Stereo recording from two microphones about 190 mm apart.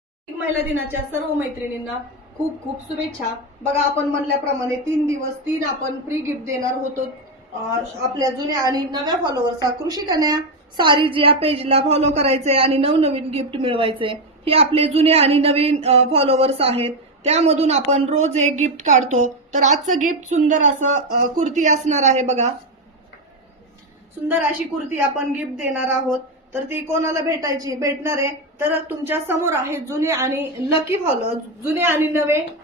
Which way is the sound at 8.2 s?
20° right (ahead or behind).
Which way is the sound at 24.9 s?
10° right (ahead or behind).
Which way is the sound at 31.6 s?
10° right (ahead or behind).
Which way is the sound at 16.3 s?
30° right (ahead or behind).